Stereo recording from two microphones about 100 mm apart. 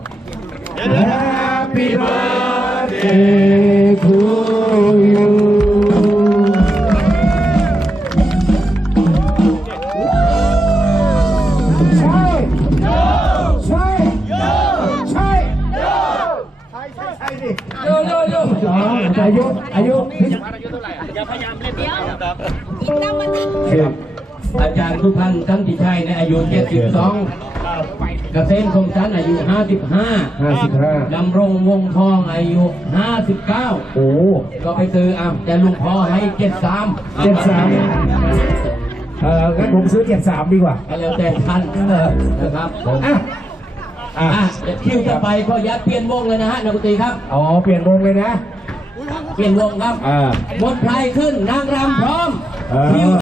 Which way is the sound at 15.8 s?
5° left (ahead or behind).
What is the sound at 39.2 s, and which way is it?
A man's voice, 10° left (ahead or behind).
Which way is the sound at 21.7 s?
25° left (ahead or behind).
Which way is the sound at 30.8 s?
15° left (ahead or behind).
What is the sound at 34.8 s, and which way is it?
A man's voice, 10° left (ahead or behind).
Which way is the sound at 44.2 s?
5° left (ahead or behind).